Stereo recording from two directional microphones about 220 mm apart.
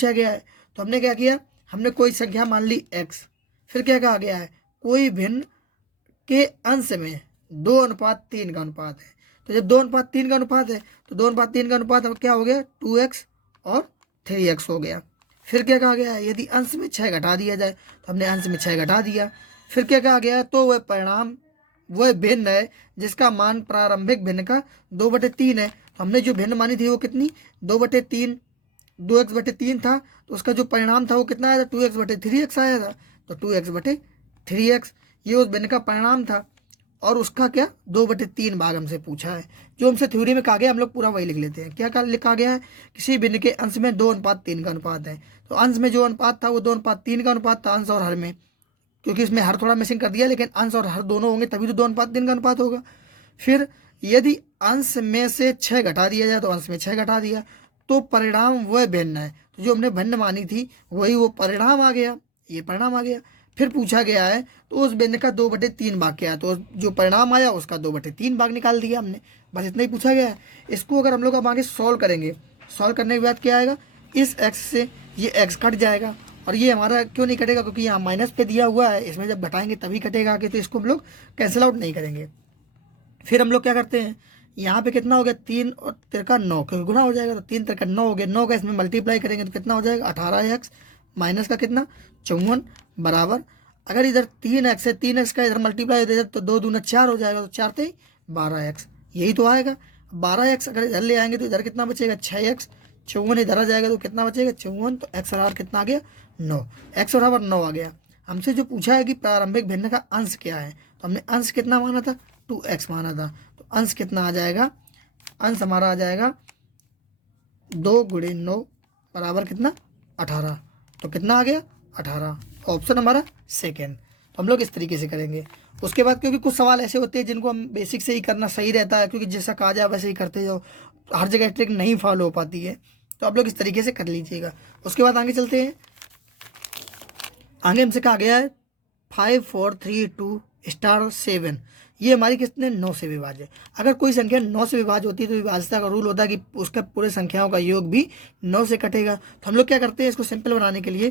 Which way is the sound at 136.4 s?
Centre (ahead or behind).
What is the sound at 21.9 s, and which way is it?
Speech, 40° right (ahead or behind).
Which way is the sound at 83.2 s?
35° right (ahead or behind).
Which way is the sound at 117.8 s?
40° right (ahead or behind).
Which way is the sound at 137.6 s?
40° right (ahead or behind).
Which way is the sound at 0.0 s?
40° right (ahead or behind).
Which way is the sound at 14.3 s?
45° right (ahead or behind).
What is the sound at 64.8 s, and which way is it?
Speech, 45° right (ahead or behind).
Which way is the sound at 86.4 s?
35° right (ahead or behind).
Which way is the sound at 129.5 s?
35° right (ahead or behind).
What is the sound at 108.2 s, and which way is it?
Speech, 40° right (ahead or behind).